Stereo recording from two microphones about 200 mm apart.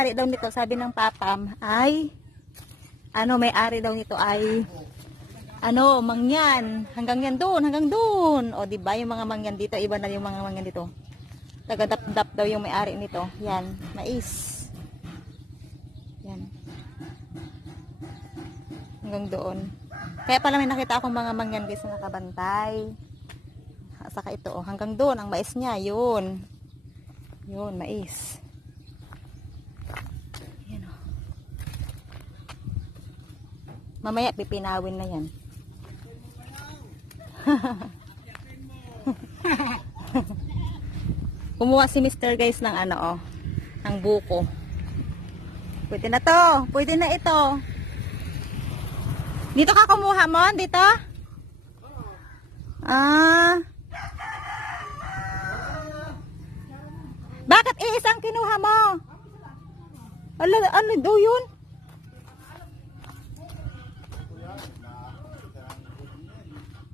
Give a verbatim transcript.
May-ari daw nito, sabi ng papam, ay ano, may-ari daw nito ay ano, mangyan. Hanggang yan doon, hanggang doon. O diba, yung mga mangyan dito, iba na yung mga mangyan dito. Tagadap-dap daw yung may-ari nito. Yan, mais. Yan. Hanggang doon. Kaya pala may nakita akong mga mangyan guys na nakabantay. Saka ito, oh, hanggang doon, ang mais niya, yun. Yun, mais. Yan, oh. Mamaya, pipinawin na yan. Kumuha si mister guys ng ano, oh, ng buko. Pwede na to, pwede na ito. Dito ka kumuha mo, dito? Ah. Bakit iisang kinuha mo? Ano, ano do yun?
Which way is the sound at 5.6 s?
25° left (ahead or behind).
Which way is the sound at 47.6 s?
60° left (ahead or behind).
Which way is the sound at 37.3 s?
5° left (ahead or behind).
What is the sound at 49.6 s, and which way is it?
A man's voice, 25° right (ahead or behind).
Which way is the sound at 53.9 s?
Centre (ahead or behind).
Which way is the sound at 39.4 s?
35° left (ahead or behind).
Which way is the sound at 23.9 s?
Centre (ahead or behind).